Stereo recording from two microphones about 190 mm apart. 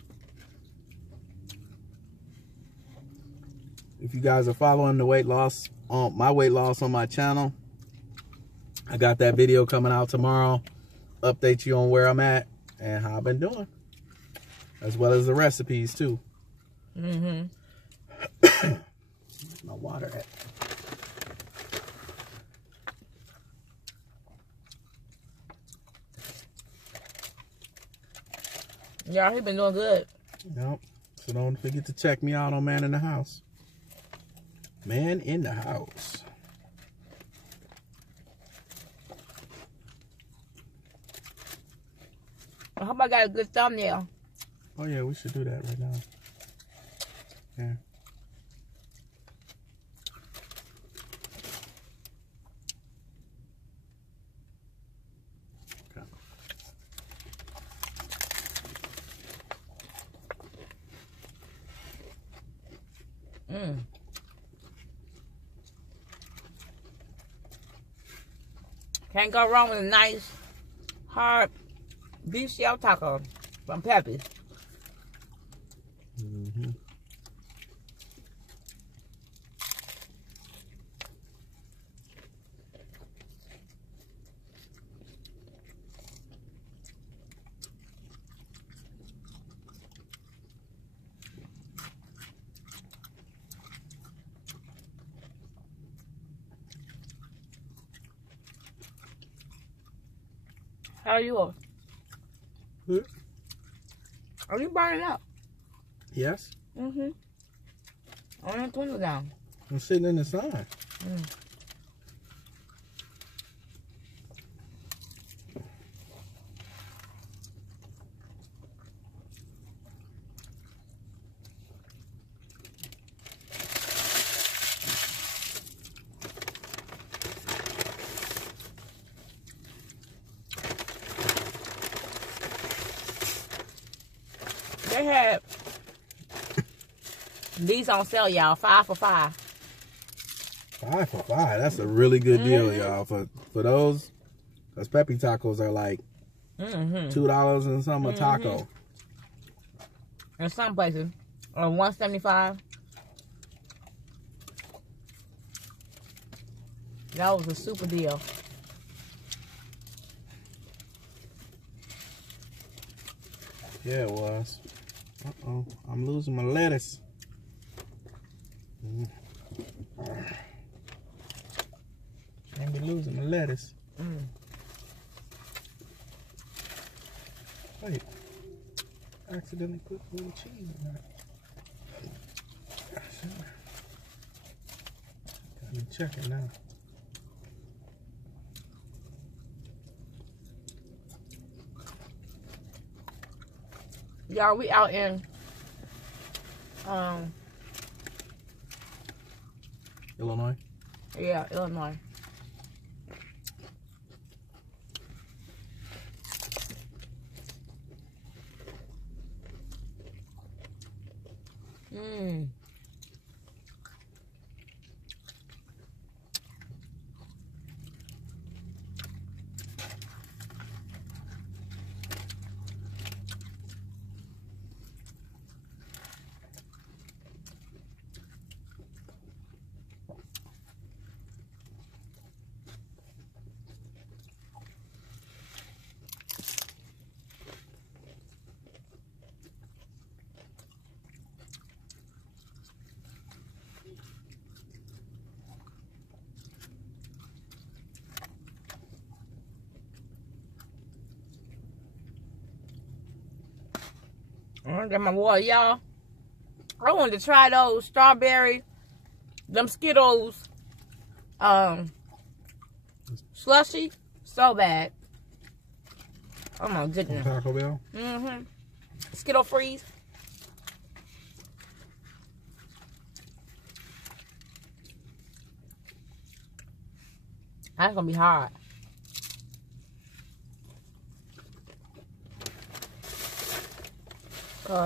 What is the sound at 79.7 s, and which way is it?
Crunch, 15° right (ahead or behind).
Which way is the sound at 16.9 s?
20° right (ahead or behind).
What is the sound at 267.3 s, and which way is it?
Speech, 20° left (ahead or behind).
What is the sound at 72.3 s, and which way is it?
Speech, 15° right (ahead or behind).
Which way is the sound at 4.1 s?
15° left (ahead or behind).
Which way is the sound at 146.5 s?
20° right (ahead or behind).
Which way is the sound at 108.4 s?
15° right (ahead or behind).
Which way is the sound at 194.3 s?
15° right (ahead or behind).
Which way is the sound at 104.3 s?
15° right (ahead or behind).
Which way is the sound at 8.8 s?
15° left (ahead or behind).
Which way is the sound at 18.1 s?
20° left (ahead or behind).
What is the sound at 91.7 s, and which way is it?
Biting, 15° right (ahead or behind).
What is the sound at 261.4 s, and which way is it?
Speech, 15° right (ahead or behind).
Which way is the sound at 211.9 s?
20° right (ahead or behind).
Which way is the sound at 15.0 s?
20° left (ahead or behind).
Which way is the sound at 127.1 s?
15° left (ahead or behind).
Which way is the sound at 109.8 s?
15° left (ahead or behind).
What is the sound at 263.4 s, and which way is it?
Speech, 20° right (ahead or behind).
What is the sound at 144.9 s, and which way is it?
Speech, 15° left (ahead or behind).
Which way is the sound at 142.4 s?
15° left (ahead or behind).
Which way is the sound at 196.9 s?
20° right (ahead or behind).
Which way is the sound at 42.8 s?
20° right (ahead or behind).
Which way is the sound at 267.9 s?
20° right (ahead or behind).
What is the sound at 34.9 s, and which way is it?
Speech, 15° left (ahead or behind).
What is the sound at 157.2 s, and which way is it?
Speech, 20° right (ahead or behind).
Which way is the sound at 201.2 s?
15° right (ahead or behind).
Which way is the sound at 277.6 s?
20° right (ahead or behind).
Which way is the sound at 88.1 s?
15° right (ahead or behind).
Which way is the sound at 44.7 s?
20° left (ahead or behind).